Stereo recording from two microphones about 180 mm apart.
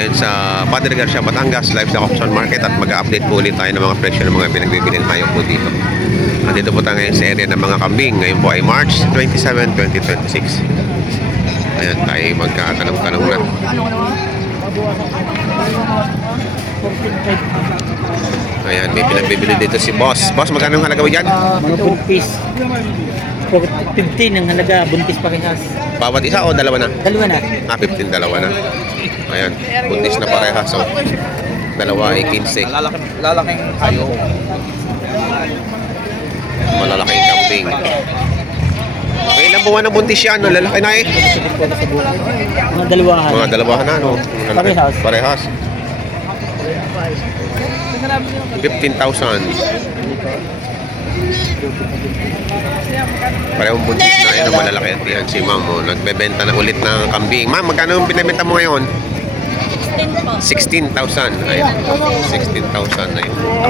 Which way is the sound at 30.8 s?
15° right (ahead or behind).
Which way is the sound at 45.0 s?
10° left (ahead or behind).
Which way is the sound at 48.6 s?
Centre (ahead or behind).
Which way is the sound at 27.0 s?
20° left (ahead or behind).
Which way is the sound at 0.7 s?
5° right (ahead or behind).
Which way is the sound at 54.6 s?
Centre (ahead or behind).